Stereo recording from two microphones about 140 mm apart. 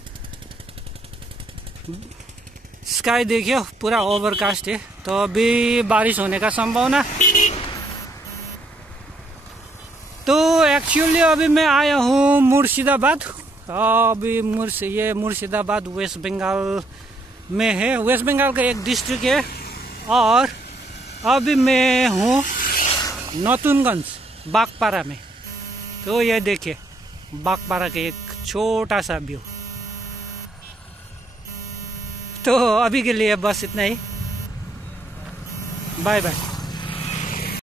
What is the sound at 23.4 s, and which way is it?
Speech, 15° right (ahead or behind).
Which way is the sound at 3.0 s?
Centre (ahead or behind).